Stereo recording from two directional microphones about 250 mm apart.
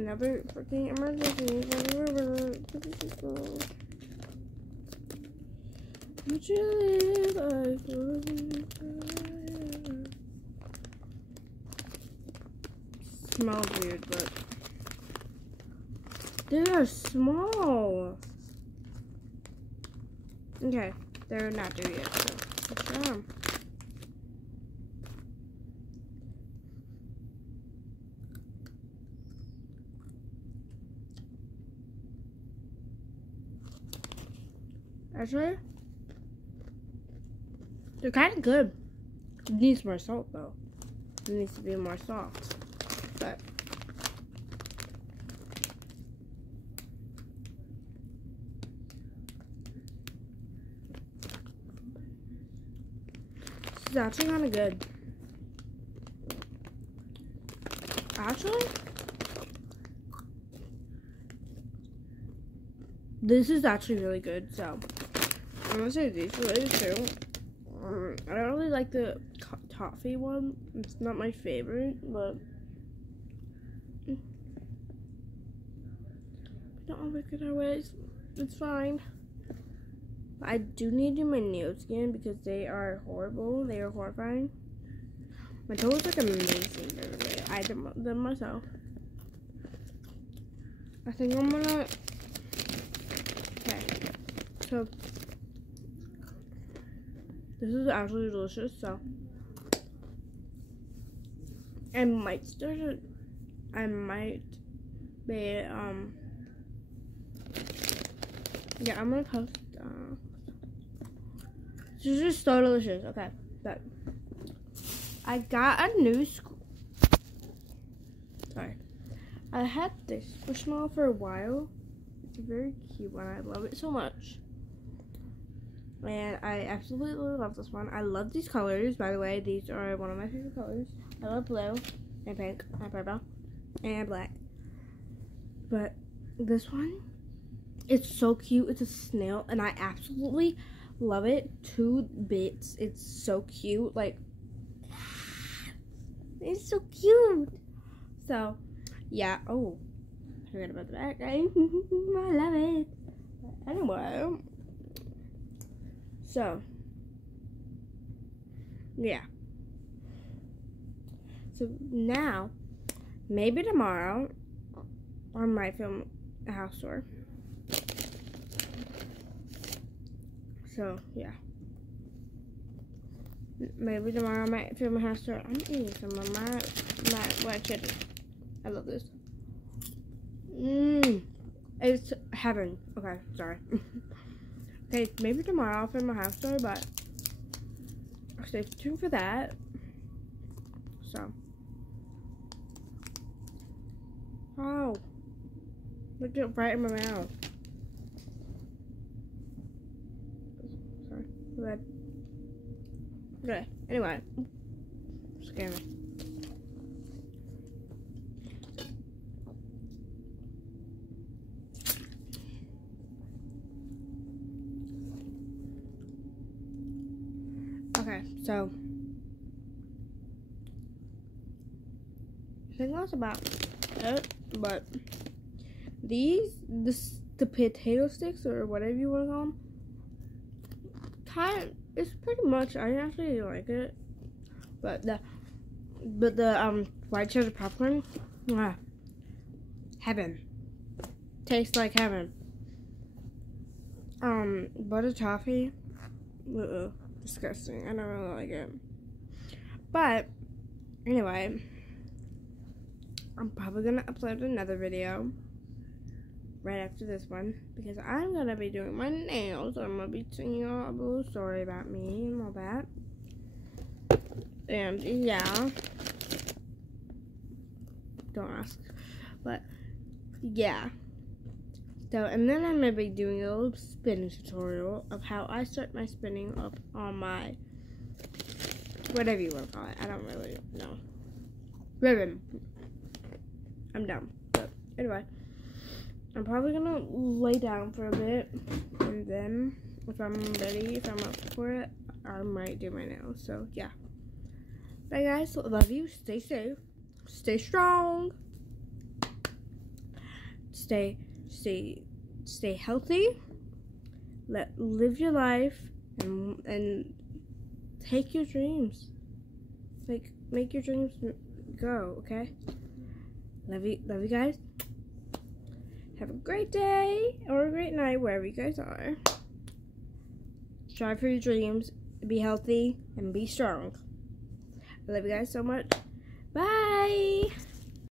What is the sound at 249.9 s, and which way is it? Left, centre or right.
Speech, centre.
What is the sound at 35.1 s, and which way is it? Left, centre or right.
Speech, centre.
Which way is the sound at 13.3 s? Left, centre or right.
Centre.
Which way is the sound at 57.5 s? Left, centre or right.
Centre.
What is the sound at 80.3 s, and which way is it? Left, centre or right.
A woman's voice, centre.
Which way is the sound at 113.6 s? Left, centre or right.
Centre.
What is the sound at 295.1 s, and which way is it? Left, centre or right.
Speech, centre.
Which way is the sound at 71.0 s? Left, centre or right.
Centre.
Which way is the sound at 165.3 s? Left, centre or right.
Centre.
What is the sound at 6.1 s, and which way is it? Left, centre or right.
A child's voice, centre.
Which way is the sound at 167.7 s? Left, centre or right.
Right.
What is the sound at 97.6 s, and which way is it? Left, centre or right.
A woman's voice, centre.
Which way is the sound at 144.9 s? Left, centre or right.
Centre.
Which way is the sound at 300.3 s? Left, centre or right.
Centre.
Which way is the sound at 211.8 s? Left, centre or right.
Centre.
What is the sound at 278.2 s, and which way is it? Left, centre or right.
Crumpling, right.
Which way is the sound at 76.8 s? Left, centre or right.
Centre.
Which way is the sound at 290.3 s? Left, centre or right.
Right.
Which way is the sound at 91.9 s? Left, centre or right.
Right.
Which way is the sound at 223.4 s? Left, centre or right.
Right.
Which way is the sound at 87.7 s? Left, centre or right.
Centre.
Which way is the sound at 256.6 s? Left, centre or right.
Centre.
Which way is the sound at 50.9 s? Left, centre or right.
Centre.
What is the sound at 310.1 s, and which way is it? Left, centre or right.
Speech, centre.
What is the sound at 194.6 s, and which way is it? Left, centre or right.
Speech, centre.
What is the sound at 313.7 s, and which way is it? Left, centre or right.
Speech, centre.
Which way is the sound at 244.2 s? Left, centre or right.
Centre.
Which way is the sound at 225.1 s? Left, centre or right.
Right.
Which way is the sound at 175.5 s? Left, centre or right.
Right.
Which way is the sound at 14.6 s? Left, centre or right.
Centre.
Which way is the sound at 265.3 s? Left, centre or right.
Right.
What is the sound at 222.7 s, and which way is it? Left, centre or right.
A woman's voice, centre.